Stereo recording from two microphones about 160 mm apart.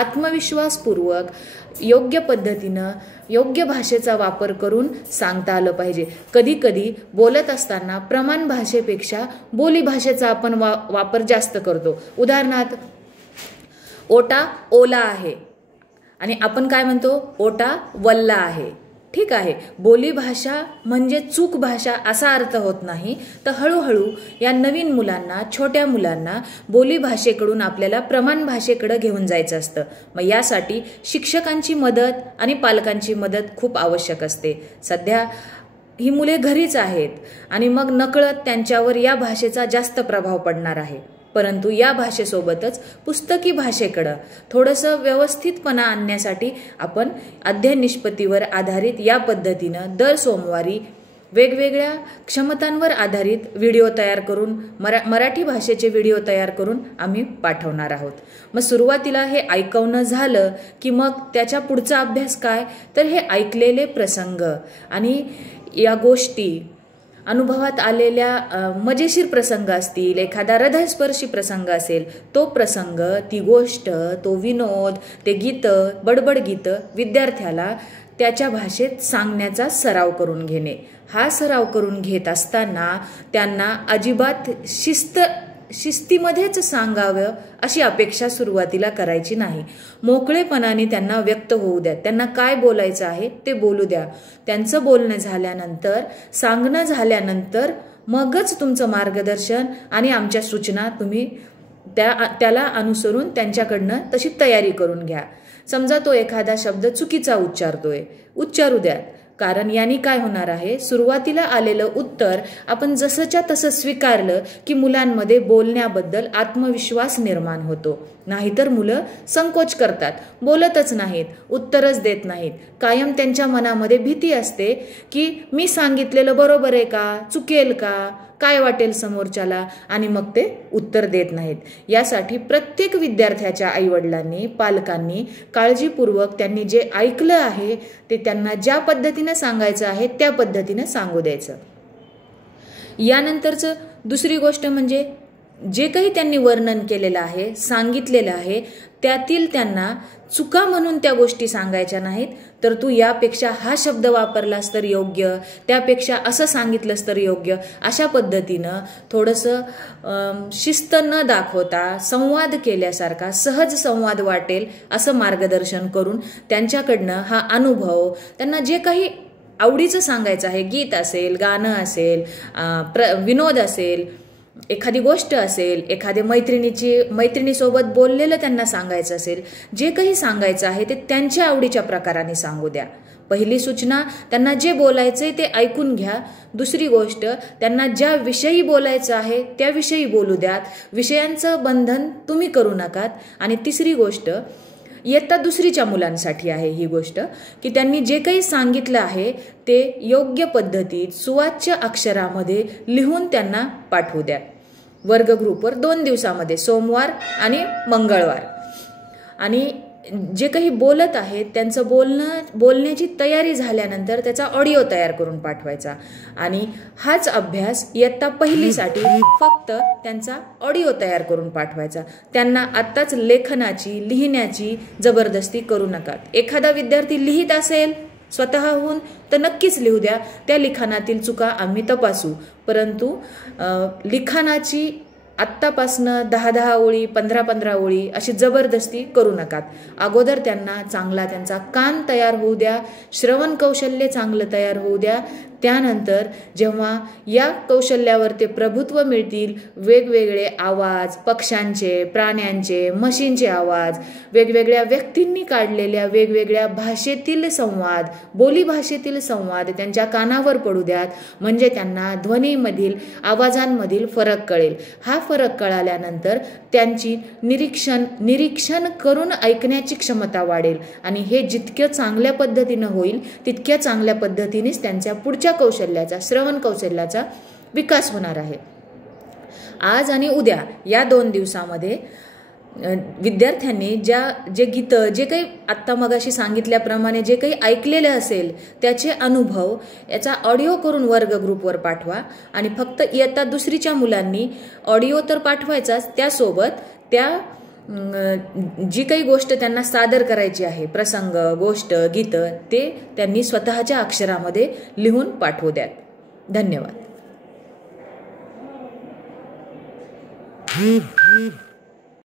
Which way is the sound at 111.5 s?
20° left (ahead or behind).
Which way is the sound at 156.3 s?
15° left (ahead or behind).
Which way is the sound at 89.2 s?
15° left (ahead or behind).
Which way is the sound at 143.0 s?
20° left (ahead or behind).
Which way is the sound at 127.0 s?
15° left (ahead or behind).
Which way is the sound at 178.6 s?
20° left (ahead or behind).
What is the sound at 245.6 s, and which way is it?
A woman's voice, 20° left (ahead or behind).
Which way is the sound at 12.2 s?
15° left (ahead or behind).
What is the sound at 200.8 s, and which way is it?
A woman's voice, 20° left (ahead or behind).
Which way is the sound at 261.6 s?
15° left (ahead or behind).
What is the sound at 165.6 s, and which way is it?
A woman's voice, 20° left (ahead or behind).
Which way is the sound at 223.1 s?
20° left (ahead or behind).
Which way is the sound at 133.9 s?
15° left (ahead or behind).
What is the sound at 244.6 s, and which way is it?
A woman's voice, 20° left (ahead or behind).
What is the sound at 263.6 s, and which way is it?
A woman's voice, 20° left (ahead or behind).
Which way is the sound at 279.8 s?
20° left (ahead or behind).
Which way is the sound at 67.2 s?
20° left (ahead or behind).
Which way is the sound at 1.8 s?
20° left (ahead or behind).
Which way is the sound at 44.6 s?
15° left (ahead or behind).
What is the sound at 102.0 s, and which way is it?
A woman's voice, 15° left (ahead or behind).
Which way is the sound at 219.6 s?
20° left (ahead or behind).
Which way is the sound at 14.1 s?
15° left (ahead or behind).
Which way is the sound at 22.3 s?
15° left (ahead or behind).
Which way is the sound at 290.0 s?
20° left (ahead or behind).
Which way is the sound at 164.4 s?
55° right (ahead or behind).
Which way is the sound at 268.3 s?
20° left (ahead or behind).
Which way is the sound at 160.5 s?
20° left (ahead or behind).